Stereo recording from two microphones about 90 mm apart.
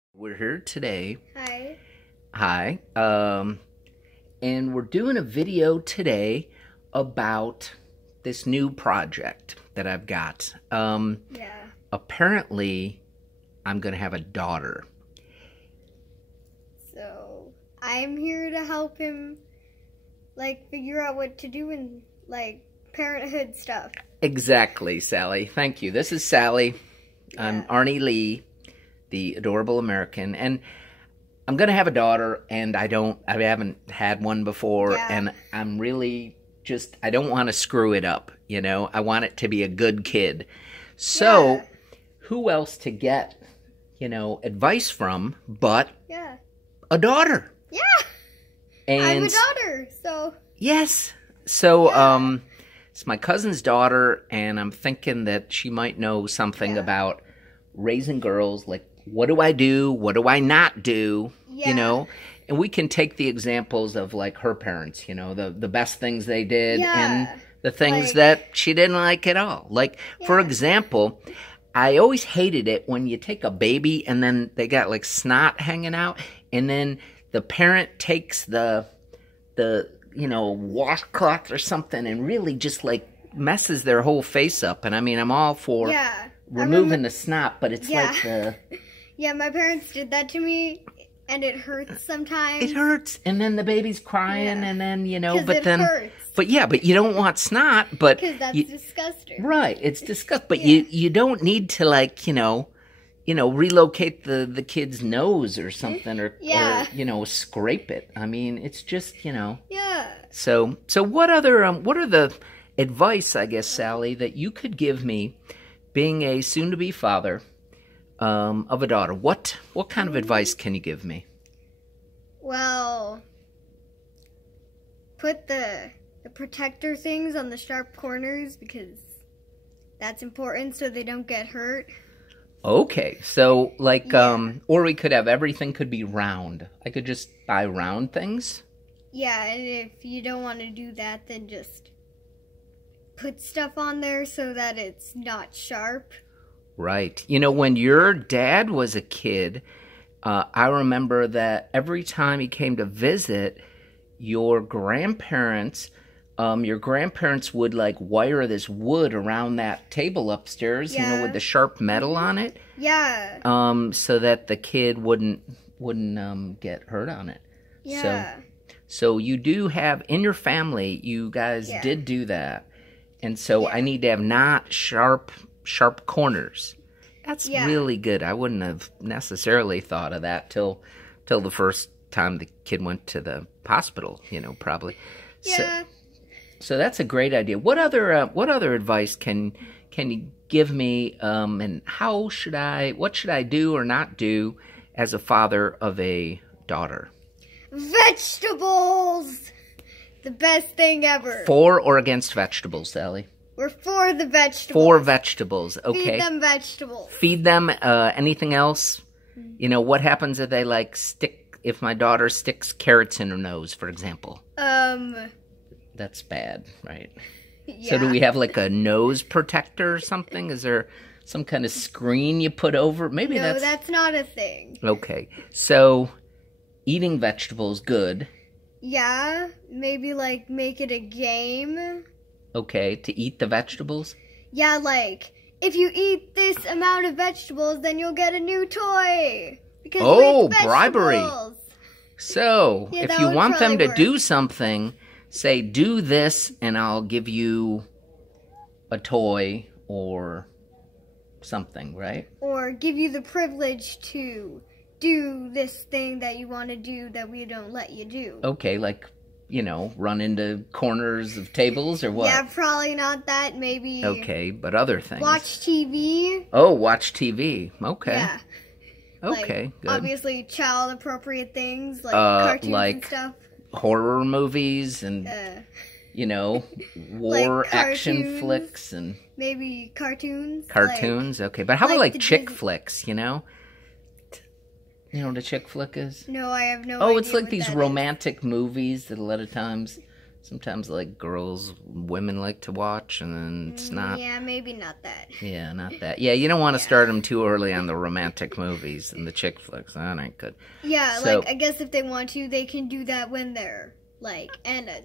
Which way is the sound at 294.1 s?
50° left (ahead or behind).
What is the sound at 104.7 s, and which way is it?
Speech, 5° left (ahead or behind).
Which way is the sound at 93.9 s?
10° left (ahead or behind).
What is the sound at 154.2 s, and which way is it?
Speech, 5° right (ahead or behind).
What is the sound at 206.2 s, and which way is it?
A woman's voice, 50° left (ahead or behind).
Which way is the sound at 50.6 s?
15° right (ahead or behind).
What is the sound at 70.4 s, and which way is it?
Speech, 5° right (ahead or behind).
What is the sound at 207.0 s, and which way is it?
Speech, 20° right (ahead or behind).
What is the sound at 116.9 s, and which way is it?
Speech, centre (ahead or behind).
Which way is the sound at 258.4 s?
10° right (ahead or behind).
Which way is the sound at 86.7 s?
5° left (ahead or behind).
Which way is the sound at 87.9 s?
45° left (ahead or behind).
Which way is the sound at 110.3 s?
Centre (ahead or behind).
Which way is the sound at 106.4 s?
55° left (ahead or behind).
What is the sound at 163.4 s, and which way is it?
Speech, 20° right (ahead or behind).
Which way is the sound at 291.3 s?
15° right (ahead or behind).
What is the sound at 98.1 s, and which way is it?
A woman's voice, 55° left (ahead or behind).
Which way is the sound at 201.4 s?
5° right (ahead or behind).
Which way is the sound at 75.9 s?
5° left (ahead or behind).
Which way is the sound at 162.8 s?
45° left (ahead or behind).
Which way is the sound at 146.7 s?
20° right (ahead or behind).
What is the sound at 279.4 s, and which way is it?
Speech, 45° left (ahead or behind).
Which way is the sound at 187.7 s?
Centre (ahead or behind).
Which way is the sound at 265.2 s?
50° left (ahead or behind).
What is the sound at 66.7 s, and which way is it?
Speech, 50° left (ahead or behind).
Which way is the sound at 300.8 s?
55° left (ahead or behind).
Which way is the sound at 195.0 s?
20° right (ahead or behind).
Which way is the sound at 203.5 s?
45° left (ahead or behind).